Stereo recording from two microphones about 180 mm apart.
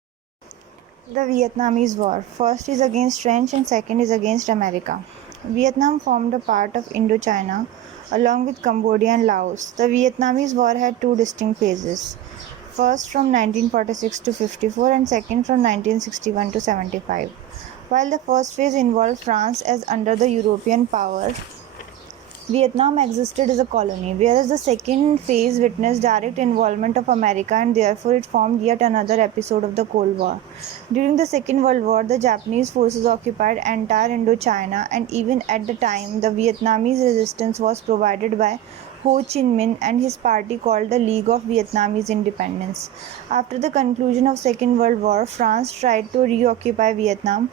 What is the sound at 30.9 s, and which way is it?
Speech, 40° right (ahead or behind).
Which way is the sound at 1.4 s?
40° right (ahead or behind).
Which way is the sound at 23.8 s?
40° right (ahead or behind).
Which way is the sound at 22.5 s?
35° right (ahead or behind).